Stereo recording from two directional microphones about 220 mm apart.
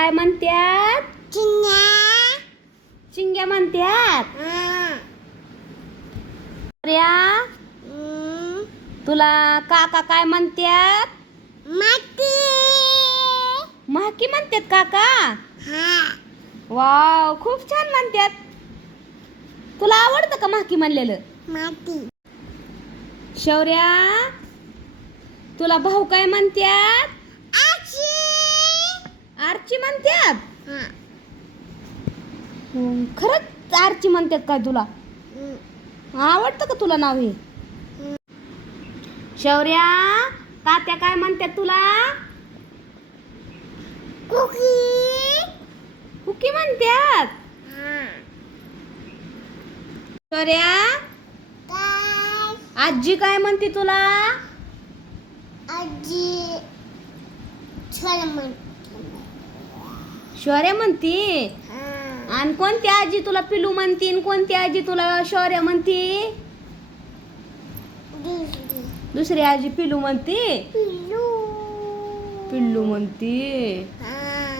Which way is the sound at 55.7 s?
15° left (ahead or behind).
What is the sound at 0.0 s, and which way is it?
Child singing, 15° left (ahead or behind).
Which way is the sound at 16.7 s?
15° left (ahead or behind).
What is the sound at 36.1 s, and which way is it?
A woman's voice, 15° left (ahead or behind).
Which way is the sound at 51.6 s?
20° left (ahead or behind).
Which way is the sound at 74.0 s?
15° left (ahead or behind).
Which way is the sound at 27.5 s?
15° left (ahead or behind).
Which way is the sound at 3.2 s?
15° left (ahead or behind).